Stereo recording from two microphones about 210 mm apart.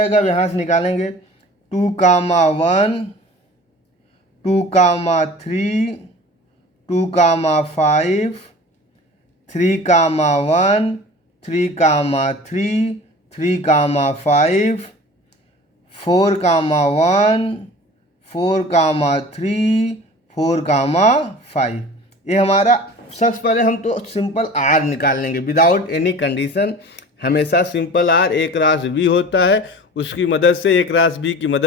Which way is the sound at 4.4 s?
30° left (ahead or behind).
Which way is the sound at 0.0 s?
35° left (ahead or behind).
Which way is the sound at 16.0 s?
30° left (ahead or behind).